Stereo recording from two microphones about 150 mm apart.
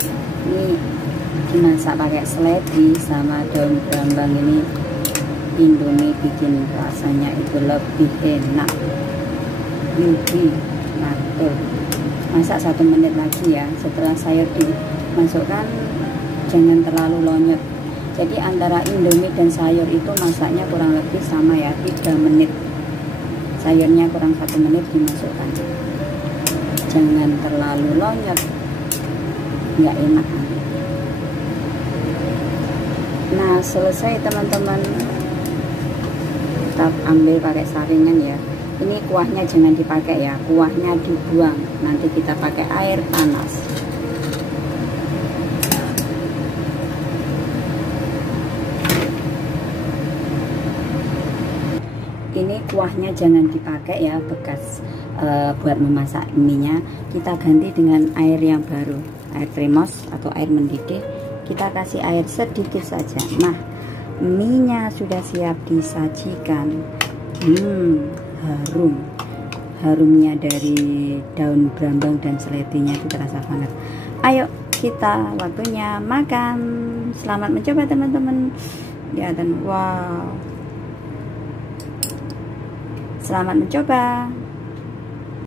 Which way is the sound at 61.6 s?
30° right (ahead or behind).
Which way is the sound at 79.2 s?
15° right (ahead or behind).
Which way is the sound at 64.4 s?
15° right (ahead or behind).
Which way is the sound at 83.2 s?
15° right (ahead or behind).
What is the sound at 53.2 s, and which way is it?
A woman's voice, 20° right (ahead or behind).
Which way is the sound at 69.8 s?
15° right (ahead or behind).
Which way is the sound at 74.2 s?
15° right (ahead or behind).